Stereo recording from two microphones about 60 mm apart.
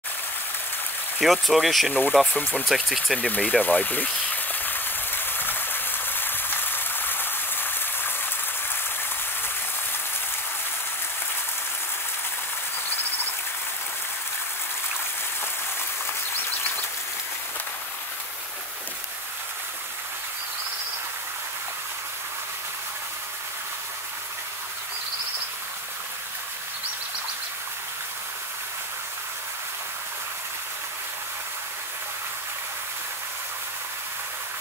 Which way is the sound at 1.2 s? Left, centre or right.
Centre.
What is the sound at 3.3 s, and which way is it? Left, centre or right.
Speech, left.